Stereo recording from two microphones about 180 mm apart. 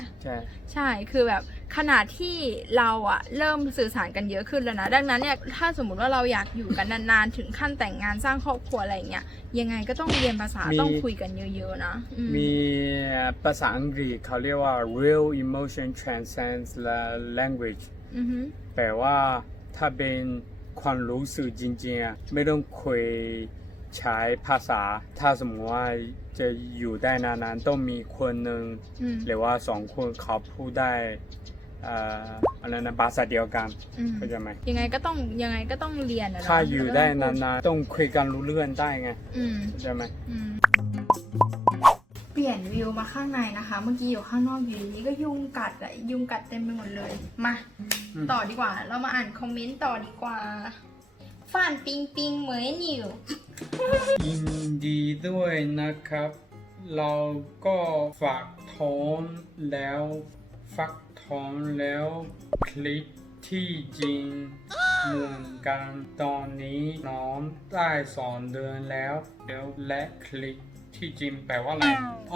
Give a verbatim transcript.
ใช่ใช่คือแบบขนาดที่เราอะเริ่มสื่อสารกันเยอะขึ้นแล้วนะดังนั้นเนี่ยถ้าสมมุติว่าเราอยากอยู่กันนานๆถึงขั้นแต่งงานสร้างครอบครัวอะไรเงี้ยยังไงก็ต้องเรียนภาษาต้องคุยกันเยอะๆนะมีภาษาอังกฤษเขาเรียกว่า real emotion transcends language แปลว่าถ้าเป็นความรู้สึกจริงๆไม่ต้องคุยใช้ภาษาถ้าสมมติว่าจะอยู่ได้นานๆต้องมีคนหนึ่งหรือว่าสองคนเขาพูดได้อะไรนะภาษาเดียวกันเข้าใจไหมยังไงก็ต้องยังไงก็ต้องเรียนนะถ้าอยู่ได้นานๆต้องคุยกันรู้เรื่องได้ไงเข้าใจไหมเปลี่ยนวิวมาข้างในนะคะเมื่อกี้อยู่ข้างนอกอยู่นี้ก็ยุงกัดอะยุงกัดเต็มไปหมดเลยมาต่อดีกว่าเรามาอ่านคอมเมนต์ต่อดีกว่าฟ่านปิงปิงเหมยนิวยินดีด้วยนะครับเราก็ฝากท้องแล้วฟักท้องแล้วคลิปที่จริงเหมือนกันตอนนี้น้องได้สองเดือนแล้วและคลิปที่จริงแปลว่าอะไร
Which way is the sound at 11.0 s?
10° right (ahead or behind).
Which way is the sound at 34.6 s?
5° right (ahead or behind).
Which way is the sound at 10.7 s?
15° left (ahead or behind).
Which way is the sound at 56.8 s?
Centre (ahead or behind).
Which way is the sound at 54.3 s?
Centre (ahead or behind).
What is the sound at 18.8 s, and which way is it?
Speech, 15° left (ahead or behind).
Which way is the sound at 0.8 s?
5° right (ahead or behind).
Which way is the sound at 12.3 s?
20° left (ahead or behind).